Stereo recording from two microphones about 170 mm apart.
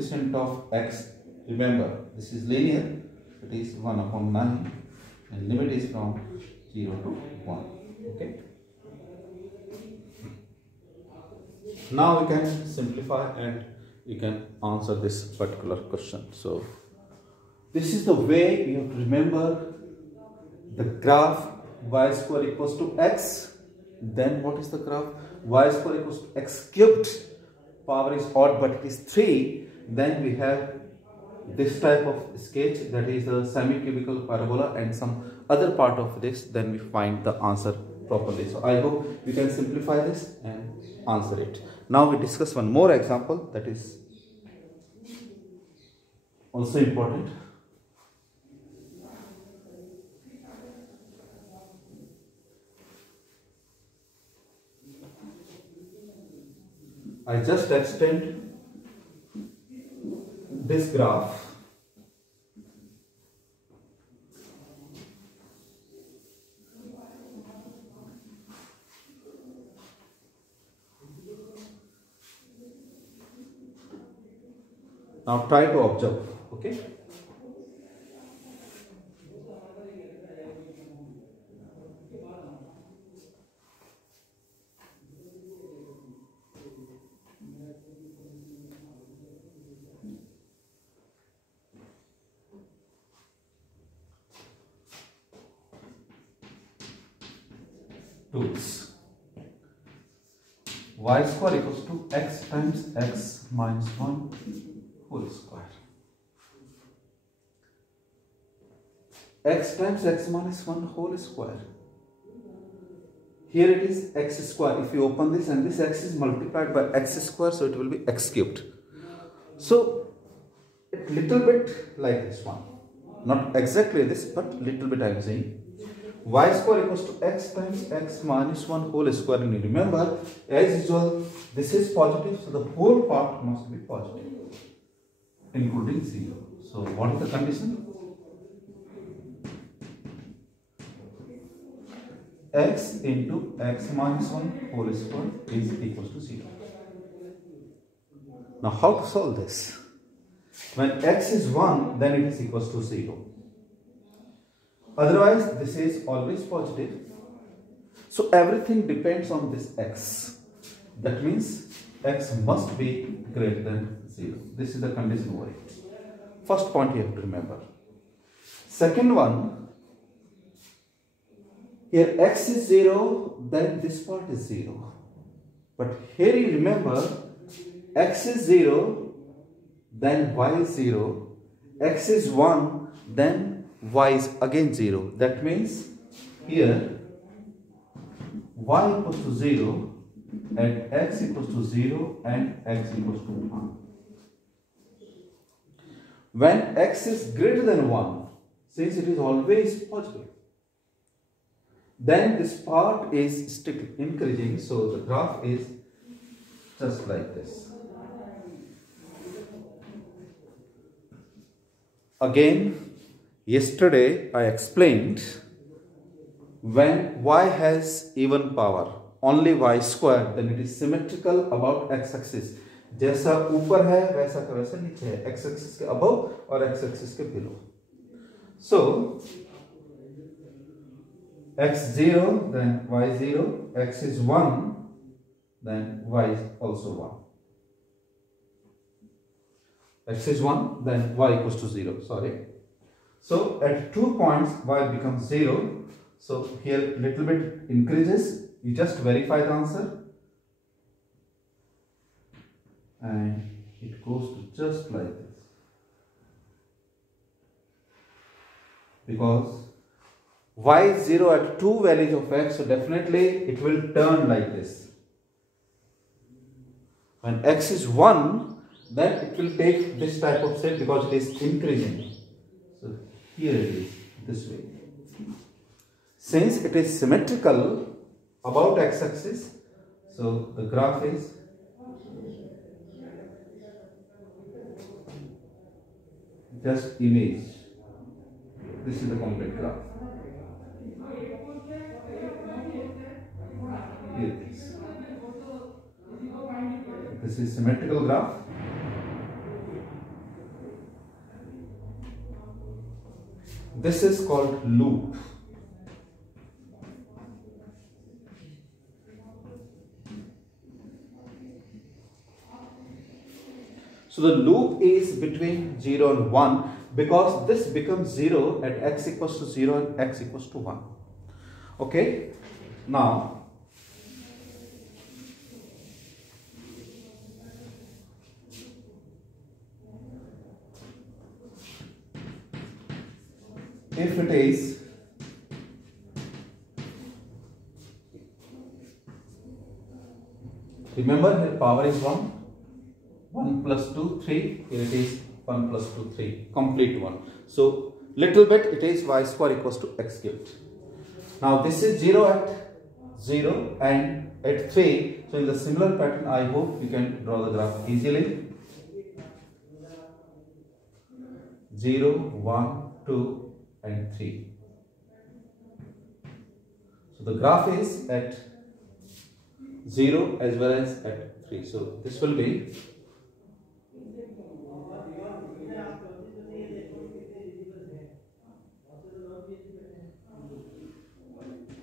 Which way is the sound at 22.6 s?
15° left (ahead or behind).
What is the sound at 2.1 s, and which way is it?
Speech, 25° right (ahead or behind).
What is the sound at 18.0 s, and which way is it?
A man's voice, 5° right (ahead or behind).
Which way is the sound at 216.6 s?
Centre (ahead or behind).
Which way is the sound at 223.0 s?
5° right (ahead or behind).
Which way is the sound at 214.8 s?
10° left (ahead or behind).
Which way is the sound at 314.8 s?
5° right (ahead or behind).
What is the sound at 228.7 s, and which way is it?
Speech, 5° right (ahead or behind).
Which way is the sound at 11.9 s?
30° right (ahead or behind).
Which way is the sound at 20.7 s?
20° left (ahead or behind).